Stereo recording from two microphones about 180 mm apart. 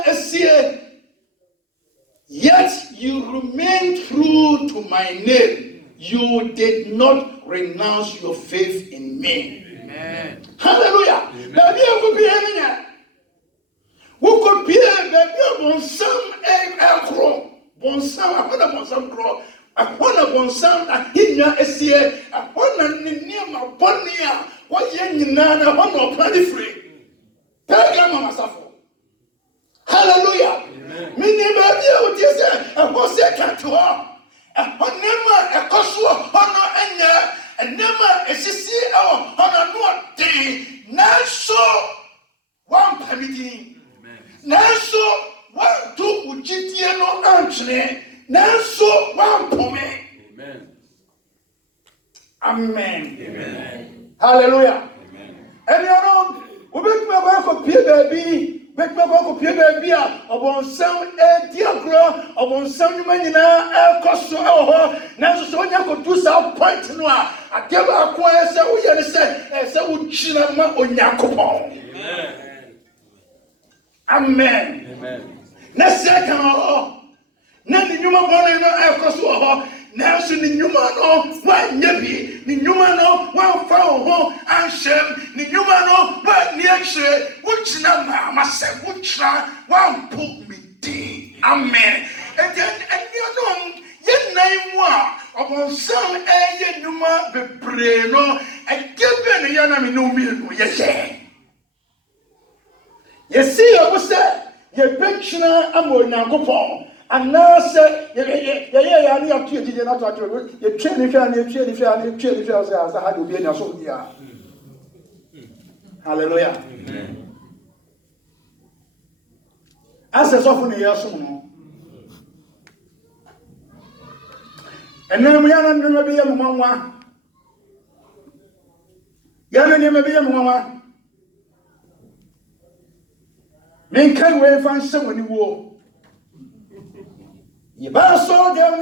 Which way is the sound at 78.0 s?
55° right (ahead or behind).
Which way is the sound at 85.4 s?
65° right (ahead or behind).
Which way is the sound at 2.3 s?
45° left (ahead or behind).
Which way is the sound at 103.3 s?
60° right (ahead or behind).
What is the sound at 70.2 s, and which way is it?
Speech, 40° right (ahead or behind).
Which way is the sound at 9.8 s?
50° right (ahead or behind).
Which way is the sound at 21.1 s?
40° left (ahead or behind).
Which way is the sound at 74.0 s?
50° right (ahead or behind).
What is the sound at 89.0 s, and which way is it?
Speech, 70° right (ahead or behind).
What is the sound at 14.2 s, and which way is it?
Speech, 45° left (ahead or behind).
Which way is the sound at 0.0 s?
45° left (ahead or behind).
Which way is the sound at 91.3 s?
70° right (ahead or behind).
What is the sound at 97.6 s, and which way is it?
Speech, 70° right (ahead or behind).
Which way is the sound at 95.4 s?
70° right (ahead or behind).